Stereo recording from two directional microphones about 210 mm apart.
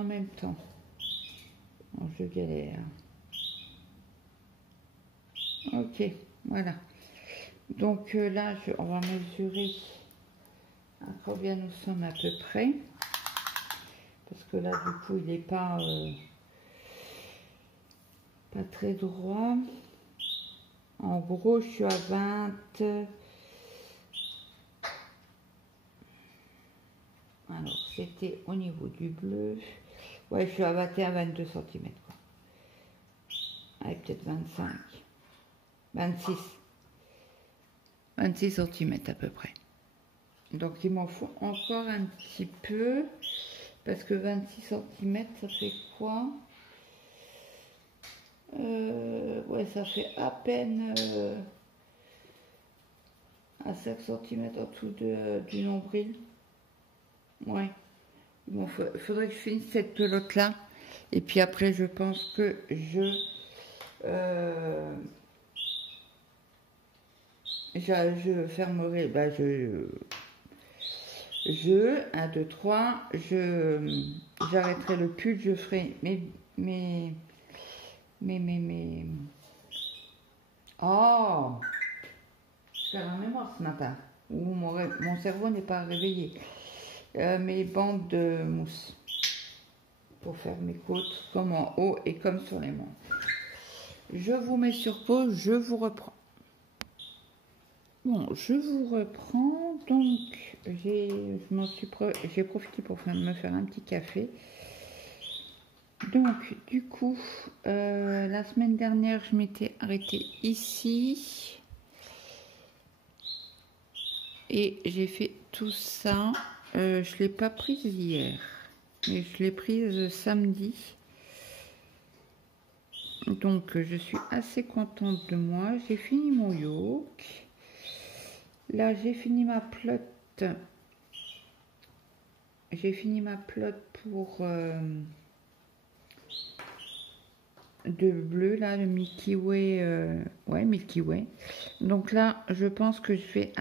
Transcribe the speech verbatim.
en même temps. Alors, je galère. Ok, voilà. Donc euh, là, je, on va mesurer à combien nous sommes à peu près. Parce que là, du coup, il n'est pas, euh, pas très droit. En gros, je suis à vingt. Alors, c'était au niveau du bleu. Ouais, je suis à vingt et un à vingt-deux centimètres. Quoi. Allez, peut-être vingt-cinq. vingt-six. vingt-six centimètres à peu près. Donc, il m'en faut encore un petit peu. Parce que vingt-six centimètres, ça fait quoi? euh, Ouais, ça fait à peine euh, à cinq centimètres en dessous de, du nombril. Ouais. Bon, il faudrait que je finisse cette pelote là. Et puis après, je pense que je... Euh, je, je fermerai... Bah, je... Je, un, deux, trois, je j'arrêterai le pull, je ferai mes, mes, mes, mes, mes... Oh, je perds la mémoire ce matin, où mon, mon cerveau n'est pas réveillé. Euh, mes bandes de mousse, pour faire mes côtes, comme en haut et comme sur les manches. Je vous mets sur pause, je vous reprends. Bon, je vous reprends, donc j'ai j'ai profité pour faire, me faire un petit café. Donc, du coup, euh, la semaine dernière, je m'étais arrêtée ici. Et j'ai fait tout ça. Euh, je ne l'ai pas prise hier, mais je l'ai prise samedi. Donc, je suis assez contente de moi. J'ai fini mon yoke. Là, j'ai fini ma pelote. J'ai fini ma pelote pour euh, de bleu, là, le Milky Way. Euh, ouais, Milky Way. Donc là, je pense que je vais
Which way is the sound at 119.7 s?
45° right (ahead or behind).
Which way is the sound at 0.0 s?
45° right (ahead or behind).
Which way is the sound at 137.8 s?
45° right (ahead or behind).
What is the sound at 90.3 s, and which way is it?
Speech, 40° right (ahead or behind).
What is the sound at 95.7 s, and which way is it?
Speech, 10° right (ahead or behind).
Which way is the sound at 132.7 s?
50° right (ahead or behind).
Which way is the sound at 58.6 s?
50° right (ahead or behind).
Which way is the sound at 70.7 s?
50° right (ahead or behind).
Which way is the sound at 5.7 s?
45° right (ahead or behind).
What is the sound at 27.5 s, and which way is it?
Speech, 30° right (ahead or behind).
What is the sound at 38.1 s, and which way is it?
Speech, 50° right (ahead or behind).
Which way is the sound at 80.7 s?
45° right (ahead or behind).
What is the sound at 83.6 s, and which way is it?
Speech, 45° right (ahead or behind).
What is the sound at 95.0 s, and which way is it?
A man's voice, 25° right (ahead or behind).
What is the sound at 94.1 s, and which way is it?
Speech, 45° right (ahead or behind).